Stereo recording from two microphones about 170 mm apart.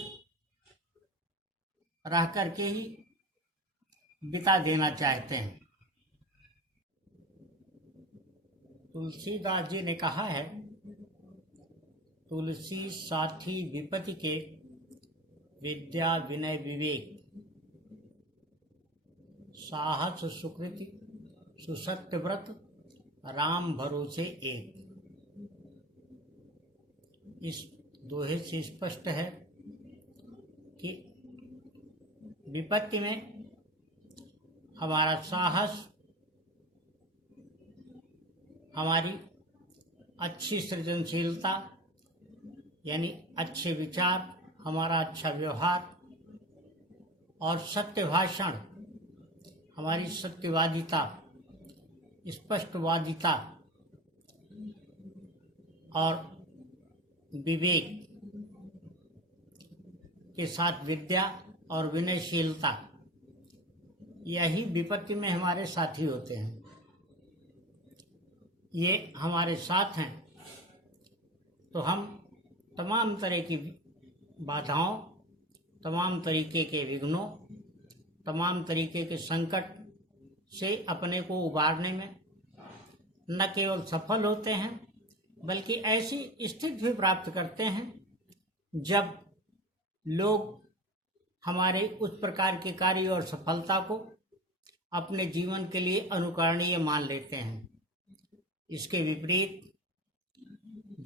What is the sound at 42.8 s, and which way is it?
Speech, 25° right (ahead or behind).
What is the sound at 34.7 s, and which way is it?
A man's voice, 25° right (ahead or behind).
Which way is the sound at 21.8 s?
25° right (ahead or behind).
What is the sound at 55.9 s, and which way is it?
A man's voice, 25° right (ahead or behind).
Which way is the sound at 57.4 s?
25° right (ahead or behind).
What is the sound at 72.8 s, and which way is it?
Speech, 25° right (ahead or behind).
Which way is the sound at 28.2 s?
25° right (ahead or behind).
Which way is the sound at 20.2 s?
25° right (ahead or behind).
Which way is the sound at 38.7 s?
25° right (ahead or behind).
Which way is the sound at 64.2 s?
25° right (ahead or behind).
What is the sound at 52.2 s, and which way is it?
Speech, 25° right (ahead or behind).